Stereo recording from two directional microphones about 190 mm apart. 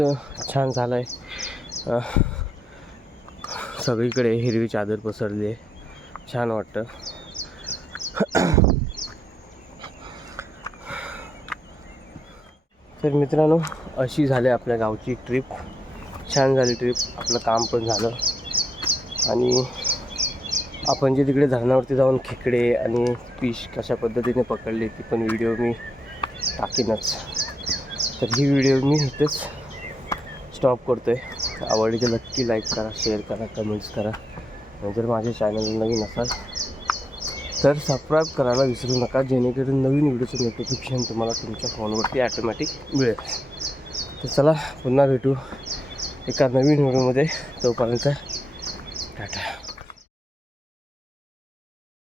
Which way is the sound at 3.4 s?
10° left (ahead or behind).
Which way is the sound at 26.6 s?
Centre (ahead or behind).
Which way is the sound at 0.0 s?
5° right (ahead or behind).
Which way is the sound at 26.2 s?
25° left (ahead or behind).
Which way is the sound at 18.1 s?
30° right (ahead or behind).